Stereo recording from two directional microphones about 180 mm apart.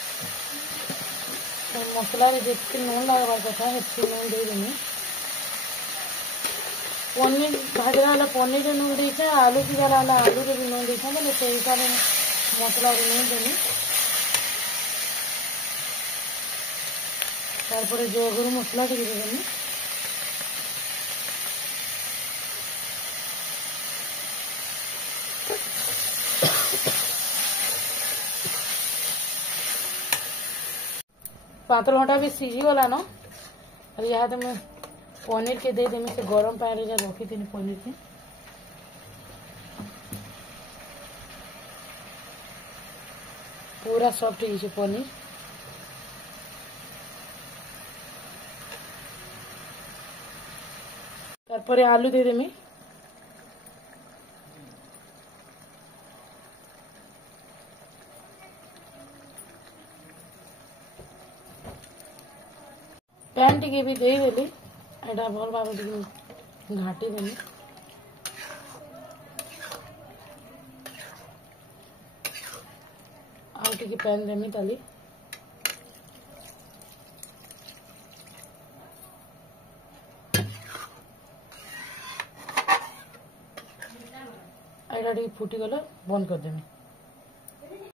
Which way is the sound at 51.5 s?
35° left (ahead or behind).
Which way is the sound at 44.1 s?
25° left (ahead or behind).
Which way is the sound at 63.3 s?
30° left (ahead or behind).